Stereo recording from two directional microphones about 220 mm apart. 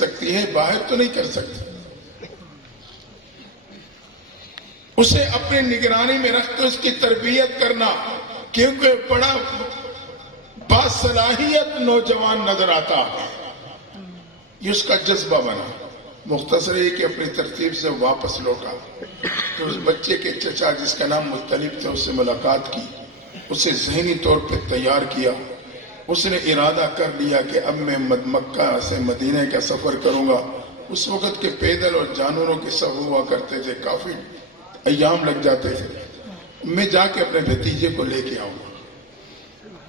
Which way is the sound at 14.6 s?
35° right (ahead or behind).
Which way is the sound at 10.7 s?
35° right (ahead or behind).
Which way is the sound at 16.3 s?
30° right (ahead or behind).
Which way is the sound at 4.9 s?
30° right (ahead or behind).